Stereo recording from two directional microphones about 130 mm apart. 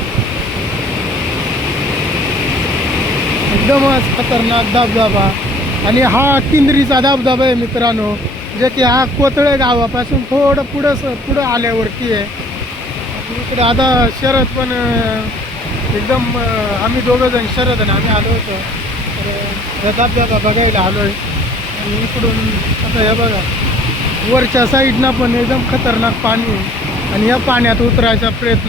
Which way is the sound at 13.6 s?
40° right (ahead or behind).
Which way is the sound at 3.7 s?
20° right (ahead or behind).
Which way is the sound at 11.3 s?
25° right (ahead or behind).